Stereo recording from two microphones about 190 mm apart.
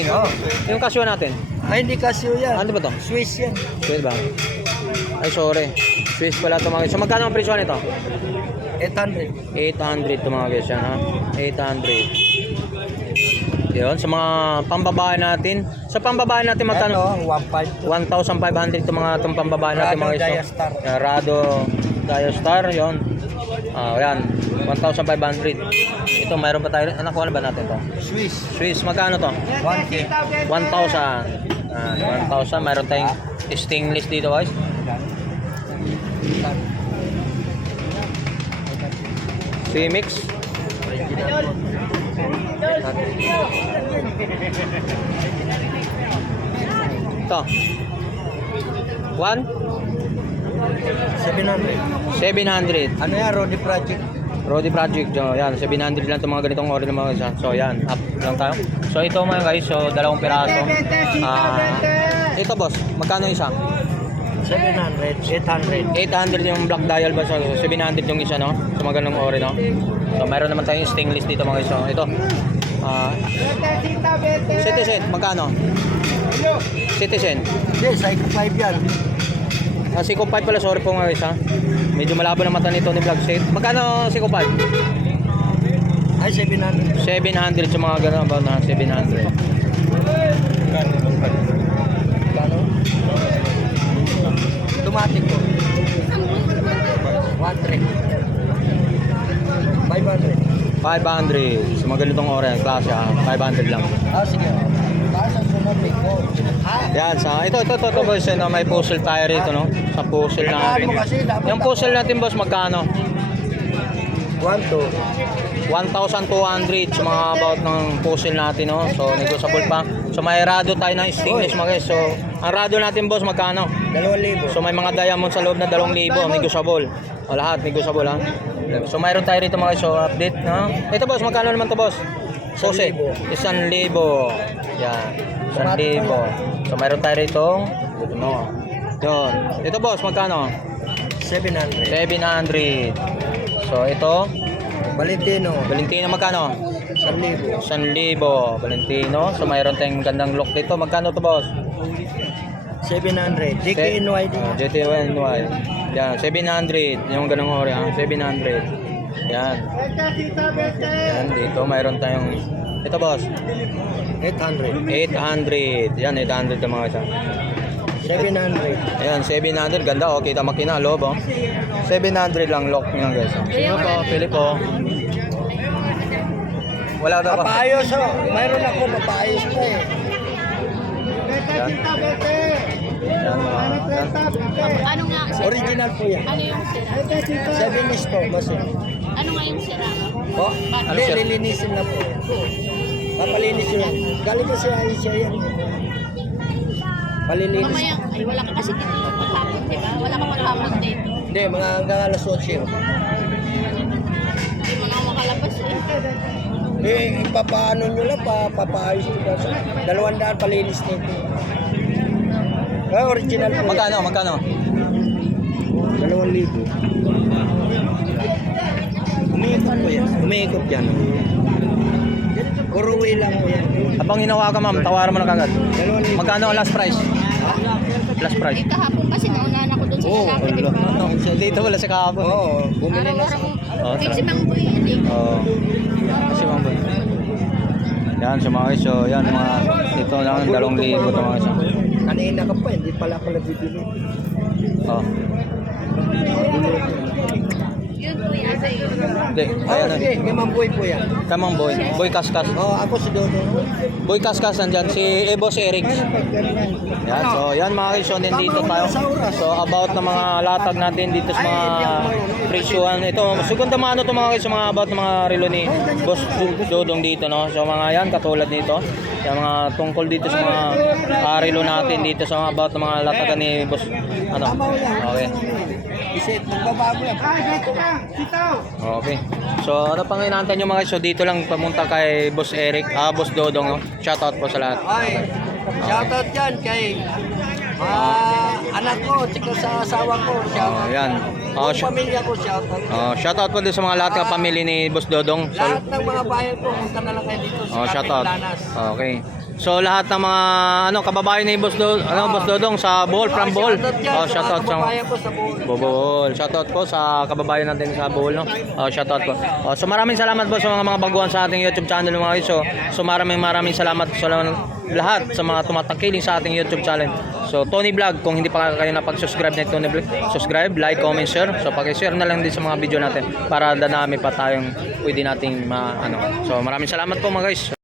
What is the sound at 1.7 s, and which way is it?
Speech, centre (ahead or behind).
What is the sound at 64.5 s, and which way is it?
Speech, 10° left (ahead or behind).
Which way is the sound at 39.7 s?
10° left (ahead or behind).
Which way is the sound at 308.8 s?
Centre (ahead or behind).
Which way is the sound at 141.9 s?
10° left (ahead or behind).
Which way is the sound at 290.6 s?
Centre (ahead or behind).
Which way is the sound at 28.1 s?
20° left (ahead or behind).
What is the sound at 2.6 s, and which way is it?
Speech, 20° left (ahead or behind).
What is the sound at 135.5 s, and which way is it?
Speech, 5° left (ahead or behind).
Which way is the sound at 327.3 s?
5° left (ahead or behind).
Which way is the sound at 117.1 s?
10° left (ahead or behind).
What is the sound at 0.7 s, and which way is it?
A man's voice, 10° left (ahead or behind).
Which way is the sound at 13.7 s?
10° left (ahead or behind).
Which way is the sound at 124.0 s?
30° left (ahead or behind).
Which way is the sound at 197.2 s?
30° left (ahead or behind).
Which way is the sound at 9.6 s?
10° left (ahead or behind).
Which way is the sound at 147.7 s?
10° left (ahead or behind).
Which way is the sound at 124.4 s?
10° left (ahead or behind).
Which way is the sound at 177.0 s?
10° left (ahead or behind).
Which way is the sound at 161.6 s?
10° left (ahead or behind).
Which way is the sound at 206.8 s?
35° left (ahead or behind).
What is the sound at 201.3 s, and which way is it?
Speech, 30° left (ahead or behind).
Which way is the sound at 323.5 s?
5° left (ahead or behind).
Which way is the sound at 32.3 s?
5° left (ahead or behind).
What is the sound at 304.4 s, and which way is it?
A man's voice, centre (ahead or behind).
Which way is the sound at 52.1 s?
10° left (ahead or behind).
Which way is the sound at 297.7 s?
Centre (ahead or behind).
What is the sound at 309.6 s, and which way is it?
A man's voice, 15° left (ahead or behind).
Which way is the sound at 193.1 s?
30° left (ahead or behind).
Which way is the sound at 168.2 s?
20° left (ahead or behind).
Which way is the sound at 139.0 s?
15° left (ahead or behind).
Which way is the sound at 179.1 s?
20° left (ahead or behind).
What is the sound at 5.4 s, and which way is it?
A man's voice, 20° left (ahead or behind).